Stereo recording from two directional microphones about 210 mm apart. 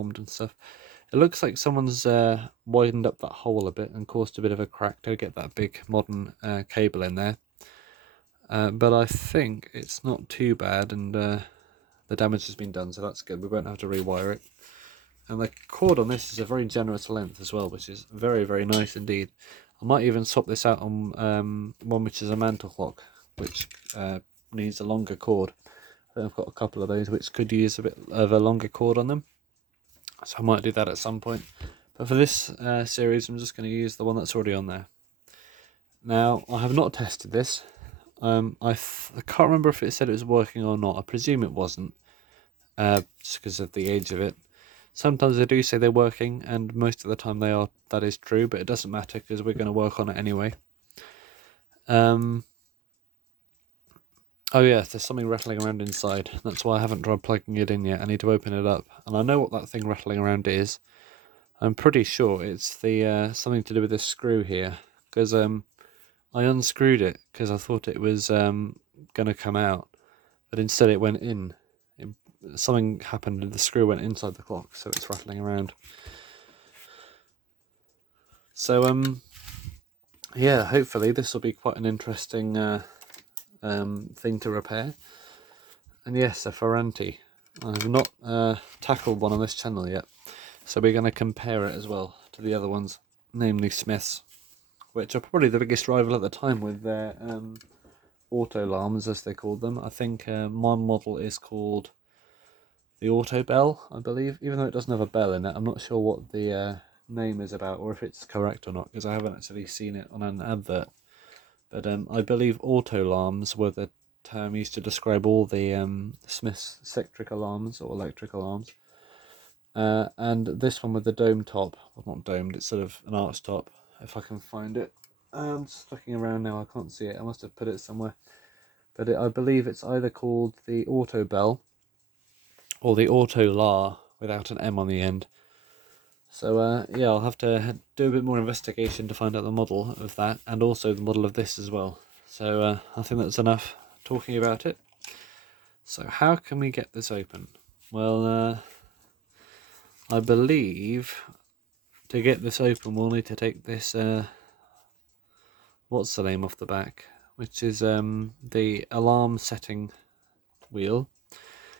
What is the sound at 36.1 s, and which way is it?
Speech, 30° right (ahead or behind).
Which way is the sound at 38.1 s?
45° right (ahead or behind).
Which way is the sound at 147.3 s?
30° right (ahead or behind).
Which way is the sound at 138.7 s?
30° right (ahead or behind).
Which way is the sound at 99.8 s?
35° right (ahead or behind).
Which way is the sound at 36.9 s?
20° right (ahead or behind).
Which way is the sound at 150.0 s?
45° right (ahead or behind).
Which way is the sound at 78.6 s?
30° right (ahead or behind).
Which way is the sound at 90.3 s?
35° right (ahead or behind).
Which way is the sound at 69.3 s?
40° right (ahead or behind).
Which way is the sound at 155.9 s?
40° right (ahead or behind).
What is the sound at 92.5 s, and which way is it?
Speech, 30° right (ahead or behind).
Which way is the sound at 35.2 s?
40° right (ahead or behind).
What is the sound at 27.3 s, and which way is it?
Speech, 35° right (ahead or behind).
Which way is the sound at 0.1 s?
45° right (ahead or behind).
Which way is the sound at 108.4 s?
25° right (ahead or behind).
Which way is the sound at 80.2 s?
15° right (ahead or behind).